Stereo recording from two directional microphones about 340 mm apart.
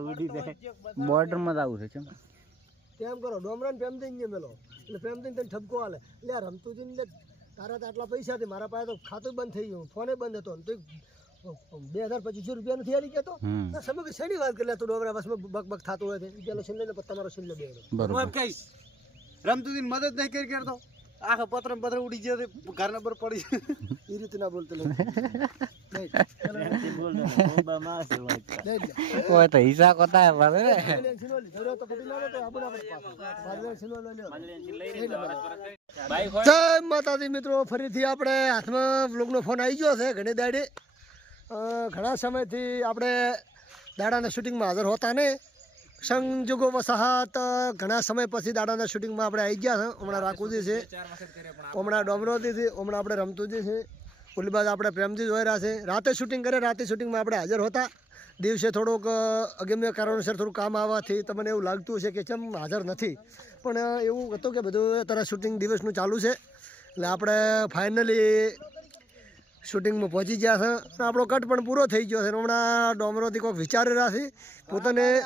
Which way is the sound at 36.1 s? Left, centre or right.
Centre.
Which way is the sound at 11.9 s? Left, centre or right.
Centre.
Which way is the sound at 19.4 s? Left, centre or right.
Centre.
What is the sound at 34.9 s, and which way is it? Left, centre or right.
A man's voice, centre.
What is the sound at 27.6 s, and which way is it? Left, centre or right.
Speech, centre.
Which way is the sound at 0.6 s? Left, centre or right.
Centre.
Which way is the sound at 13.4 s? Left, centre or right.
Centre.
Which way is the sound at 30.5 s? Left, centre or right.
Centre.